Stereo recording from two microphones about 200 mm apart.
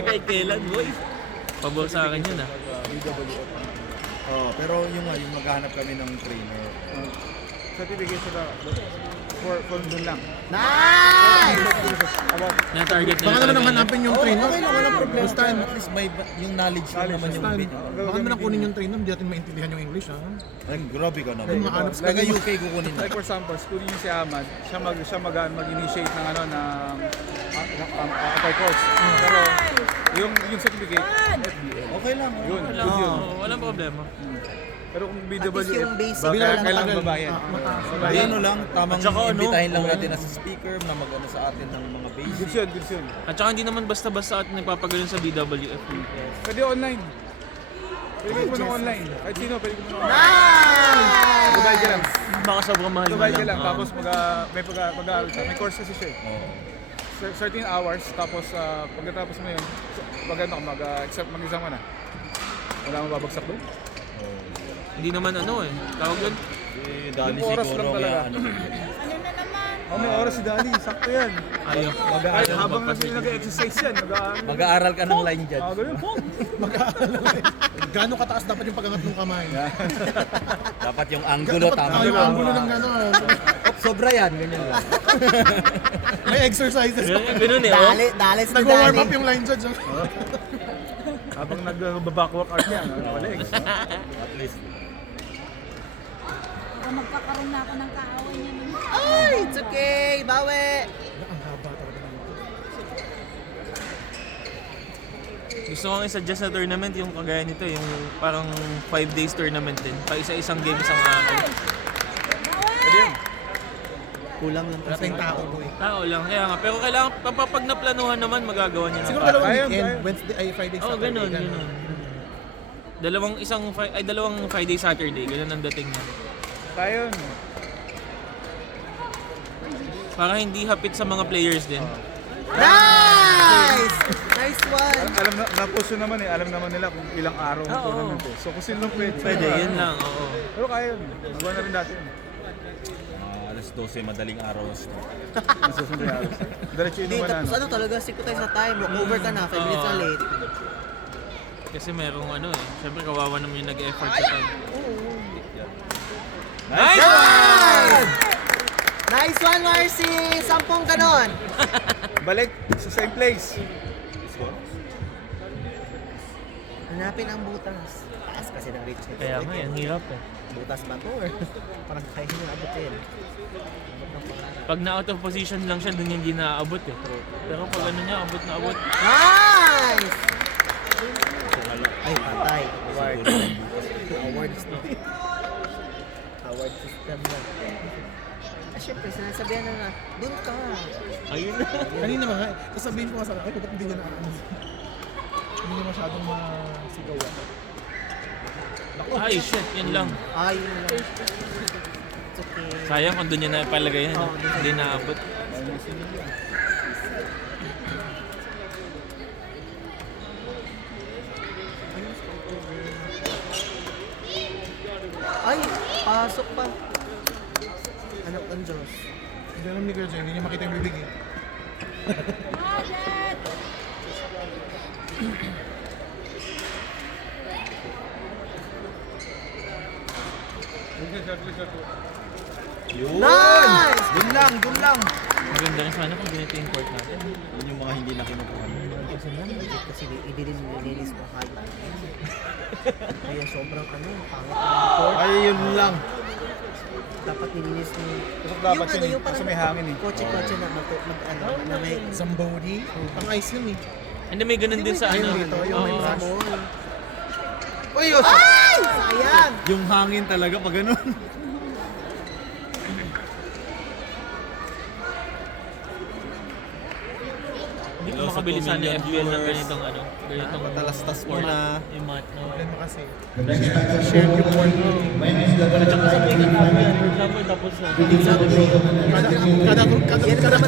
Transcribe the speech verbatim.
Kay kailan, boy? Pabor sa akin yun, ah. Oh, pero yung nga, yung maghahanap kami ng trainer. Uh, certification na, for, for doon lang. Nice! Na-target na. Baka naman naman hanapin yung trainer. Okay lang, walang problema. Basta at least may yung knowledge lang naman yung bit. Baka naman kunin yung trainer, hindi natin maintindihan yung English, ha? Ay, grabe ka naman. Taga U K kukunin. Like for example, school yung si Ahmad, siya mag siya mag mag-initiate ng ano ng apply course. Pero yung yung certificate, okay lang. Yun, yun. Walang problema. Pero kung B W F, kailangan babayan. Ano lang, tamang imbitahin lang natin as a speaker na mag-ano sa atin ng mga basic. Good yun, good yun. At saka hindi naman basta-basta at nagpapagaling sa B W F. Pwede online. Pwede ko muna online. Kahit sino, pwede ko muna online. Nice! Dubai ka lang. Baka sobrang mahal mo lang. Dubai ka lang, tapos may pag-aaral siya. May course kasi siya eh. thirteen hours, tapos pagkatapos mo yun, mag-exam ka na. Wala mo babagsak doon? Hindi naman ano eh. Tawag yun? Eh, Dali siguro kaya ano. Ano na naman? Oh, may oras si Dali. Sakto yan. Ayaw. Mag-aaral habang nag-exercise yan. Mag-aaral ka ng line judge. Mag-aaral ng line. Gano'ng kataas dapat yung pag-angat ng kamay? Dapat yung anggulo tama. Yung anggulo ng gano'n. Sobra yan. Ganyan lang. May exercises. Ganun eh. Dali. Dali si Dali. Nag-warm up yung line judge. Habang nag-backwalk art niya. Naka-legs. At least. Magkakaroon na ako ng kaaway niya. Ay, it's okay! Bawi! Ang haba talaga naman. Gusto kong i-suggest na tournament yung kagaya nito, yung parang five days tournament din. Pa isa-isang game isang araw. Pwede yun. Kulang lang kasi yung tao ko eh. Tao lang, kaya nga. Pero kailangan, pag naplanuhan naman, magagawa niya. Siguro dalawang weekend, Wednesday, ay Friday, Saturday. Oo, ganun, ganun. Dalawang isang, ay dalawang Friday, Saturday, ganun ang dating na. Tayo. Para hindi hapit sa mga players din. Nice! Nice one! Alam na, na-push naman eh. Alam naman nila kung ilang araw ang tournament eh. So kung sino pwede. Pwede, yun lang, oo. Pero kaya yun. Magawa na rin dati yun. alas dose, madaling araw. Masusunod na araw. Diretso inuman na. Tapos ano talaga, siko tayo sa time. Over ka na, five minutes na late. Kasi merong ano eh. Siyempre kawawa naman yung nag-effort sa time. Nice one! Nice one, Marcy! Sampung ganon! Balik sa same place. Hanapin ang butas. Taas kasi ng reach. Kaya nga, ang hirap eh. Butas ba ito or parang kaya nyo naabutin? Pag na-out of position lang siya, dun hindi naaabot eh. Pero pag ano niya, abot na abot. Nice! Ay, patay. Award. Awards na. Award system na. Ah, syempre, sinasabihan na nga, doon ka. Ayun na. Kanina mga, sasabihin ko nga sa akin, ba't hindi niya na hindi niya masyadong masigawan. Ay, shit, yan lang. Ay, yun lang. It's okay. Sayang kung doon niya na palagay yan. Oh, hindi naabot. Ay, pasok pa. Anak ng Diyos. Hindi alam ni Gertrude, hindi niya makita yung bibig eh. Yun! Nice! Dun lang, dun lang! Maganda rin sana kung ganito yung court natin. Yun yung mga hindi na kinukuha. Kasi i-din nilinis ko high. Kaya sobrang ano, pangat ng court. Ay, yun lang. Dapat nilinis mo. Kasi dapat yun, yung parang may hangin eh. Kotse-kotse na mag-ano, na may Zamboni. Pang ice yun eh. Hindi, may ganun din sa ano. Yung may Ramon. Uy, yun! Ay! Sayang! Yung hangin talaga pag ganun. Hindi ko makabilisan ni F B L ng ganitong ano, ganitong matalastas mo na yung mat, no? Problema kasi. Share yung board mo. At saka sa play ka namin, for example, tapos na. Kada, kada, kada, kada, kada,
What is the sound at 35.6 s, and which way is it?
A man's voice, 50° right (ahead or behind).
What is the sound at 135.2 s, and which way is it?
Speech, 50° right (ahead or behind).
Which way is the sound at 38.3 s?
45° left (ahead or behind).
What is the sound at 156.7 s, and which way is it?
Speech, 50° left (ahead or behind).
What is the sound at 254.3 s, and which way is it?
Speech, 30° right (ahead or behind).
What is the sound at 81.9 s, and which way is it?
Speech, 55° right (ahead or behind).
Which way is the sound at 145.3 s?
50° right (ahead or behind).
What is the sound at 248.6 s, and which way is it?
Speech, 20° left (ahead or behind).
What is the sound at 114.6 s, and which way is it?
Speech, 50° right (ahead or behind).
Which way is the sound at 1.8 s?
25° right (ahead or behind).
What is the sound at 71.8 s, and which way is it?
Speech, 60° left (ahead or behind).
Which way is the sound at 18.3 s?
50° right (ahead or behind).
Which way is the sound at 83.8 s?
50° left (ahead or behind).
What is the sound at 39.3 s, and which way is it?
A man's voice, 45° left (ahead or behind).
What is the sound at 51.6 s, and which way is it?
Speech, 50° right (ahead or behind).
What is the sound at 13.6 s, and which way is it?
A man's voice, 50° right (ahead or behind).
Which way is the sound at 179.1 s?
50° right (ahead or behind).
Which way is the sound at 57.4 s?
15° left (ahead or behind).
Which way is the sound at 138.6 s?
15° left (ahead or behind).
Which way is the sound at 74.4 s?
45° left (ahead or behind).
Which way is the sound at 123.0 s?
25° right (ahead or behind).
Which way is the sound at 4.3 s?
45° left (ahead or behind).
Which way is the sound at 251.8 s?
45° right (ahead or behind).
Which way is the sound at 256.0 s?
55° right (ahead or behind).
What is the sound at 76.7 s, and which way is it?
Speech, 55° right (ahead or behind).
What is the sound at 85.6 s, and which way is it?
Speech, 45° right (ahead or behind).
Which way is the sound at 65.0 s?
20° right (ahead or behind).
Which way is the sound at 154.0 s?
50° left (ahead or behind).